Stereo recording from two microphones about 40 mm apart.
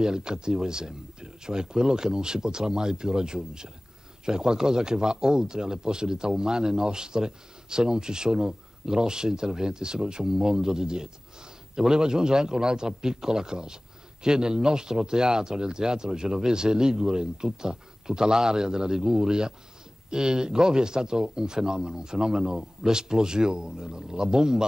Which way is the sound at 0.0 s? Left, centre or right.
Centre.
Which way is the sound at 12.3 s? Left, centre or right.
Centre.